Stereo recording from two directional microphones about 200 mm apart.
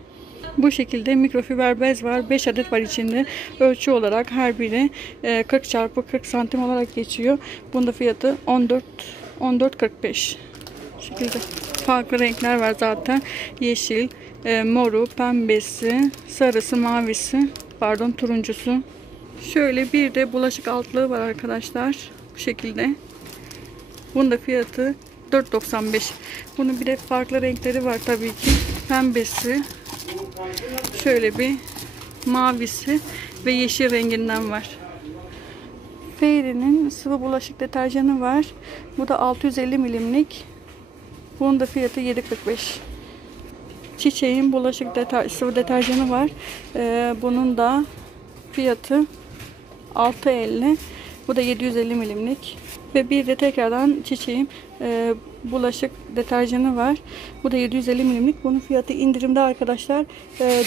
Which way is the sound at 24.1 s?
Centre (ahead or behind).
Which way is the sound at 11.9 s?
5° left (ahead or behind).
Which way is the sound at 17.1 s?
15° left (ahead or behind).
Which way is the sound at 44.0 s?
Centre (ahead or behind).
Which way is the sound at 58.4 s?
30° right (ahead or behind).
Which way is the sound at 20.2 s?
Centre (ahead or behind).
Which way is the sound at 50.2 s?
Centre (ahead or behind).